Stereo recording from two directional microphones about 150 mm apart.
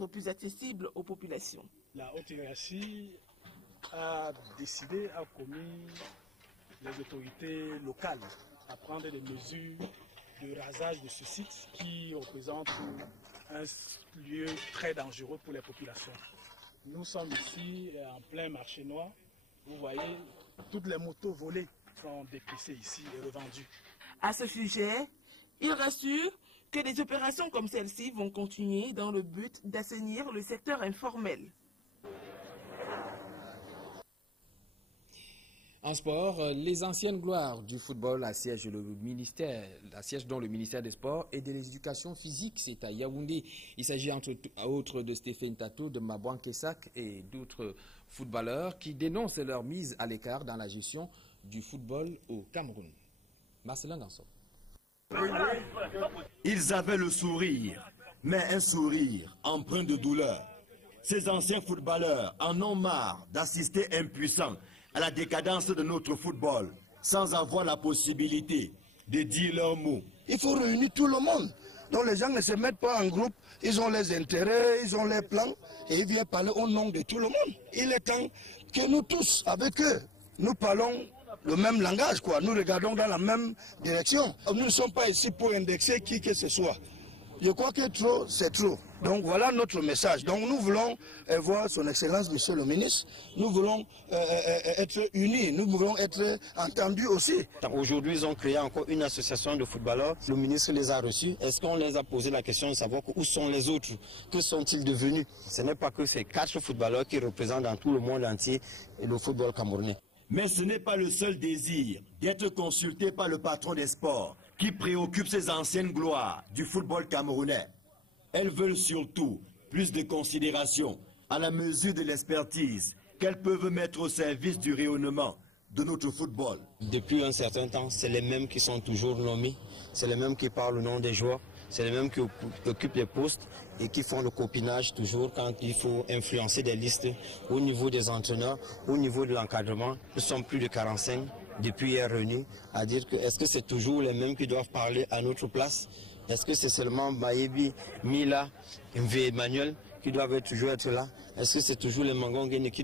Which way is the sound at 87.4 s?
35° right (ahead or behind).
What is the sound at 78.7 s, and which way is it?
Speech, 40° right (ahead or behind).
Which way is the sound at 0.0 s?
25° right (ahead or behind).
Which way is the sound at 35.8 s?
55° right (ahead or behind).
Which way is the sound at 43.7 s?
55° right (ahead or behind).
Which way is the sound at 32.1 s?
5° right (ahead or behind).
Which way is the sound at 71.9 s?
20° right (ahead or behind).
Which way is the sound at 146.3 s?
30° right (ahead or behind).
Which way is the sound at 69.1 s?
60° right (ahead or behind).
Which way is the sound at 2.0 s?
60° right (ahead or behind).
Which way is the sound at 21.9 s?
15° right (ahead or behind).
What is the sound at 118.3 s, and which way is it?
A man's voice, 40° right (ahead or behind).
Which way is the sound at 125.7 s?
25° right (ahead or behind).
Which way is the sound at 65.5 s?
5° right (ahead or behind).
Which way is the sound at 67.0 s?
25° right (ahead or behind).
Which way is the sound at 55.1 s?
20° right (ahead or behind).